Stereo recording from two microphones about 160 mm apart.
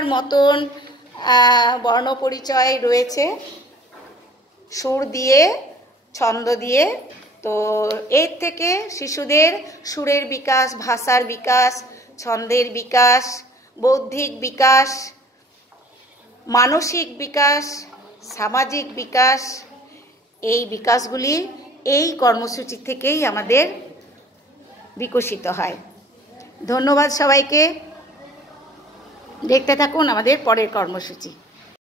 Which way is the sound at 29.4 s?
25° left (ahead or behind).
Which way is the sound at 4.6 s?
20° left (ahead or behind).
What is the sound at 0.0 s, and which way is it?
A woman's voice, 30° left (ahead or behind).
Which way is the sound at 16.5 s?
20° left (ahead or behind).